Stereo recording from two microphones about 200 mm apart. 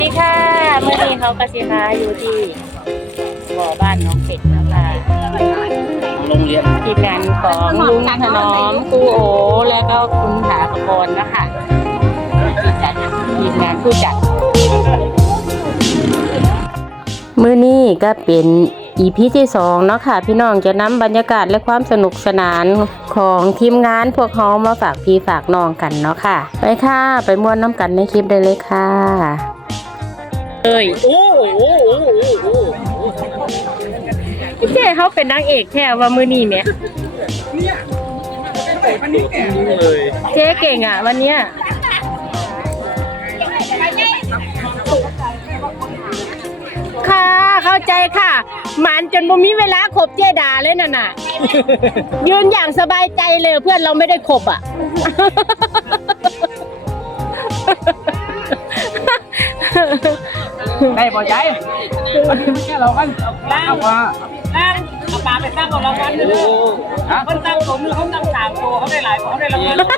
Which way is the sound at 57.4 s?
10° left (ahead or behind).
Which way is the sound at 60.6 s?
15° left (ahead or behind).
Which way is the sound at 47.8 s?
10° left (ahead or behind).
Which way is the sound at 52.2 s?
15° left (ahead or behind).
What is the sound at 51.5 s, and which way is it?
Speech, 60° left (ahead or behind).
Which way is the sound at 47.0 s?
10° left (ahead or behind).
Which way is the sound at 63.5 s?
Centre (ahead or behind).